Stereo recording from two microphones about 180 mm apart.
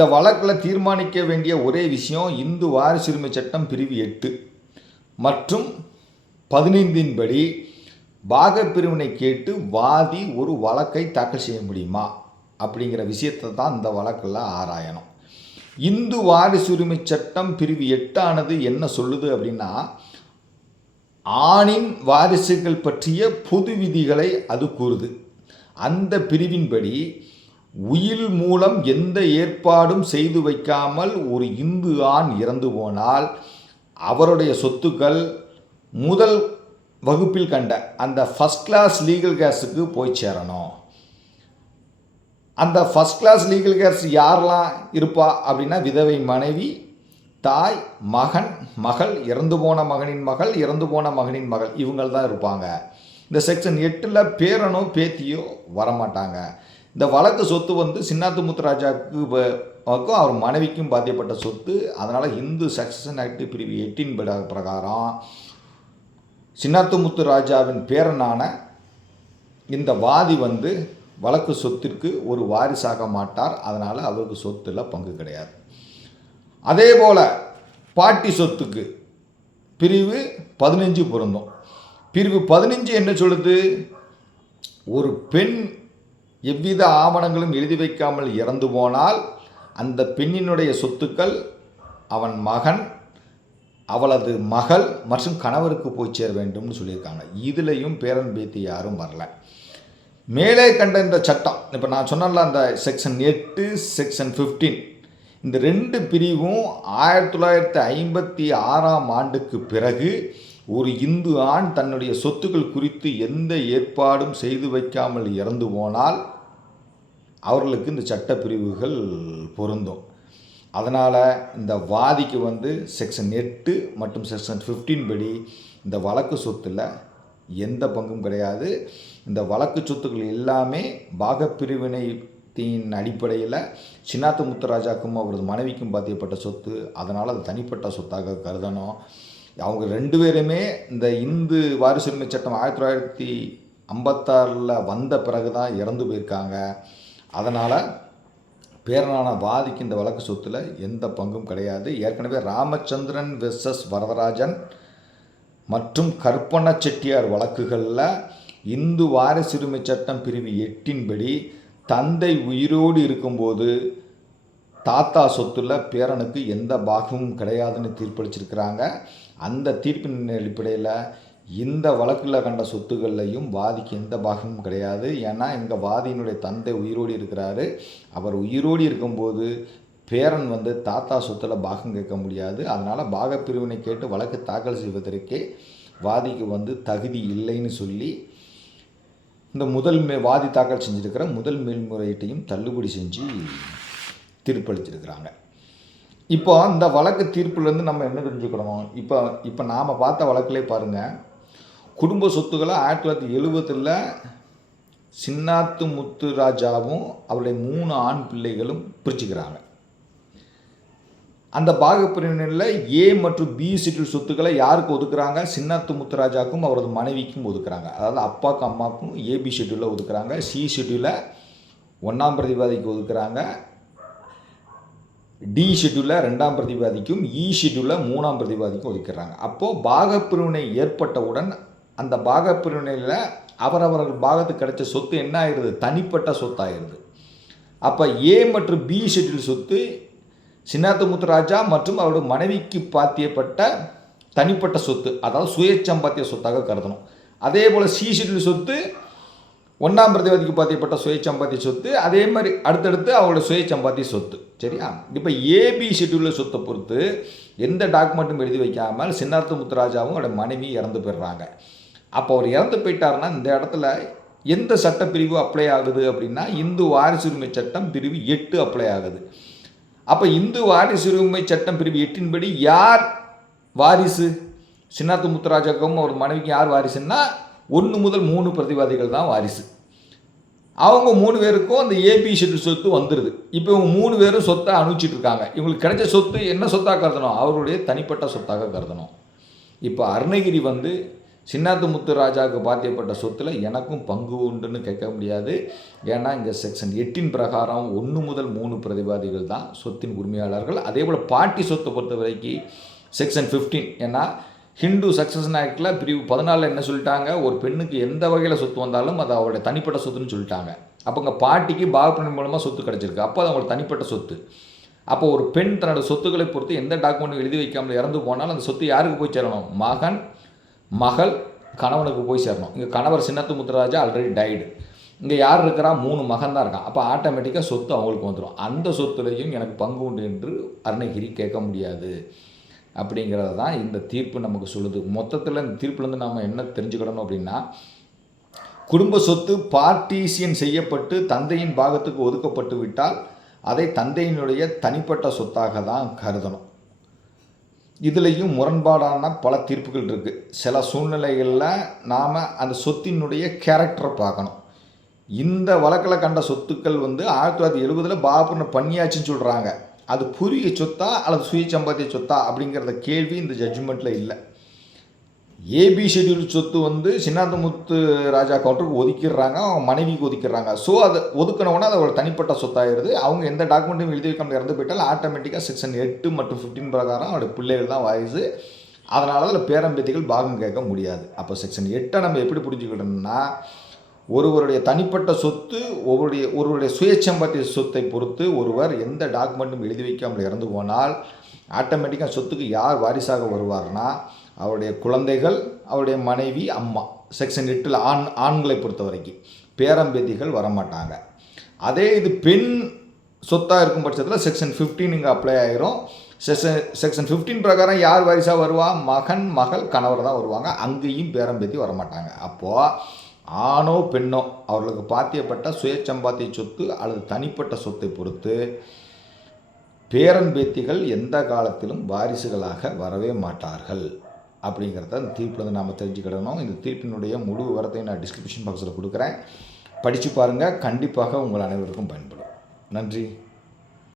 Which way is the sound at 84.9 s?
Centre (ahead or behind).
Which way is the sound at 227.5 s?
Centre (ahead or behind).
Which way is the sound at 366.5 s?
Centre (ahead or behind).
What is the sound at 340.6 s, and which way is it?
Speech, centre (ahead or behind).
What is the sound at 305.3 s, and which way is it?
Speech, centre (ahead or behind).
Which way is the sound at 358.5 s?
Centre (ahead or behind).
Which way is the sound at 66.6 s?
Centre (ahead or behind).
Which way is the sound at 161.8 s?
30° right (ahead or behind).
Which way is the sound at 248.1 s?
Centre (ahead or behind).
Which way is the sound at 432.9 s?
Centre (ahead or behind).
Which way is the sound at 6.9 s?
Centre (ahead or behind).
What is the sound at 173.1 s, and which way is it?
A man's voice, 30° right (ahead or behind).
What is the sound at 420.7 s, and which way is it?
Speech, centre (ahead or behind).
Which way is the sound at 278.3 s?
Centre (ahead or behind).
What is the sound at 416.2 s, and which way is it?
Speech, 5° right (ahead or behind).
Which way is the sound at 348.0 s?
25° right (ahead or behind).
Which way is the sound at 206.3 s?
Centre (ahead or behind).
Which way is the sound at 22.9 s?
Centre (ahead or behind).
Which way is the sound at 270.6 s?
Centre (ahead or behind).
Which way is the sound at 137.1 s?
Centre (ahead or behind).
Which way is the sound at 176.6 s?
30° right (ahead or behind).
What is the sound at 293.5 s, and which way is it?
A man's voice, centre (ahead or behind).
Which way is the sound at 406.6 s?
Centre (ahead or behind).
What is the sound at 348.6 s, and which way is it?
Speech, centre (ahead or behind).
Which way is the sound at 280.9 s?
25° right (ahead or behind).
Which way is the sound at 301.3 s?
Centre (ahead or behind).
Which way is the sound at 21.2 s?
Centre (ahead or behind).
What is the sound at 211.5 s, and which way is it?
A man's voice, 25° right (ahead or behind).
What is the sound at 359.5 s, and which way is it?
Speech, 25° right (ahead or behind).